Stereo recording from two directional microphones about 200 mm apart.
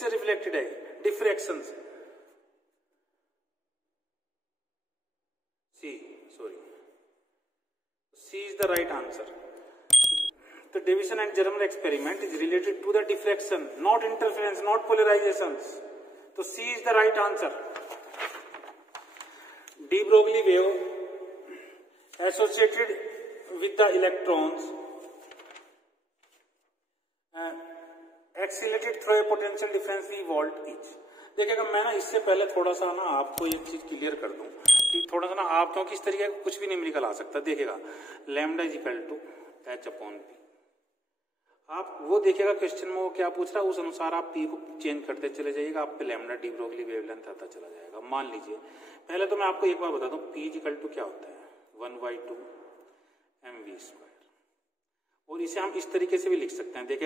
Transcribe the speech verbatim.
Reflected है, diffraction C sorry C is the right answer. The division and German experiment is related to the diffraction, not interference, not polarizations. So C is the right answer. De Broglie wave associated with the electrons uh, accelerated through a potential difference V volt each. देखिएगा मैं ना इससे पहले थोड़ा सा ना आपको एक चीज क्लियर कर दूं कि थोड़ा सा ना आप क्योंकि इस तरीके का कुछ भी न्यूमेरिकल आ सकता है. देखिएगा lambda is equal to H upon P. आप वो देखिएगा क्वेश्चन में वो क्या पूछ रहा है, उस अनुसार आप पी को चेंज करते चले जाइएगा, आप पे लैम्डा डी ब्रोगली वेवलेंथ आता चला जाएगा. मान लीजिए पहले तो मैं आपको एक बार बता दूं पी इक्वल टू क्या होता है one by two M we square, और इसे हम इस तरीके से भी लिख सकते हैं. देखिए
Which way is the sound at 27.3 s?
20° left (ahead or behind).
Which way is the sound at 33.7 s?
25° left (ahead or behind).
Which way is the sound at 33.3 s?
Centre (ahead or behind).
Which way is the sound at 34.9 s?
5° left (ahead or behind).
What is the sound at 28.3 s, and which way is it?
A man's voice, 15° left (ahead or behind).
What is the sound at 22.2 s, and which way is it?
A man's voice, 20° left (ahead or behind).